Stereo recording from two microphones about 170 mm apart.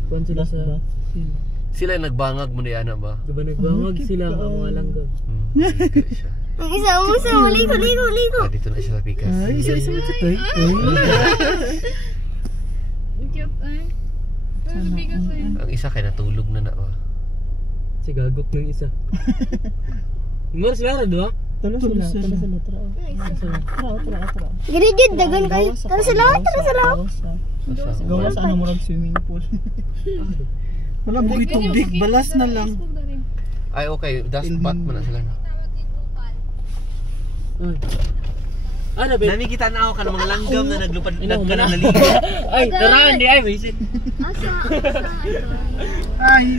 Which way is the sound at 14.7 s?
65° right (ahead or behind).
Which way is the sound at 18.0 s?
50° right (ahead or behind).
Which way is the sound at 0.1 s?
50° right (ahead or behind).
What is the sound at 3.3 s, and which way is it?
Speech, 50° right (ahead or behind).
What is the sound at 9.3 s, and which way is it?
Speech, 65° right (ahead or behind).